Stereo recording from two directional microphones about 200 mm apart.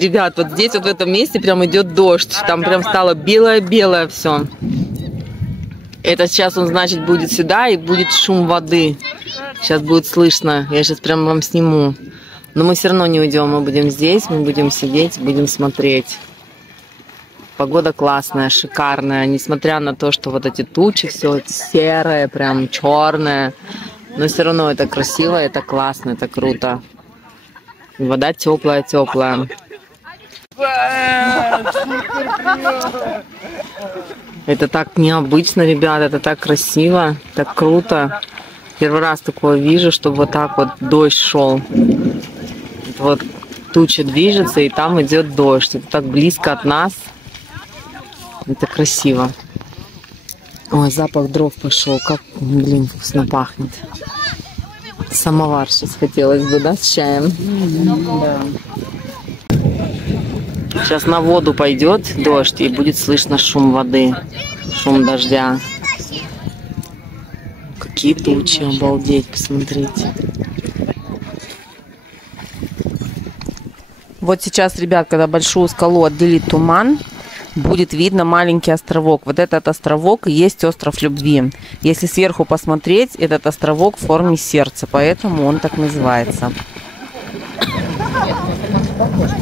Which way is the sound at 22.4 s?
5° left (ahead or behind).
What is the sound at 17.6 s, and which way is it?
Speech, 10° right (ahead or behind).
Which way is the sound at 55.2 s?
15° left (ahead or behind).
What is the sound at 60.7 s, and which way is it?
Speech, 10° right (ahead or behind).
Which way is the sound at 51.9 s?
15° left (ahead or behind).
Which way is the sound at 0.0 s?
Centre (ahead or behind).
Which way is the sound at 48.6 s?
Centre (ahead or behind).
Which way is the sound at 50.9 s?
30° left (ahead or behind).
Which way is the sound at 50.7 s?
15° left (ahead or behind).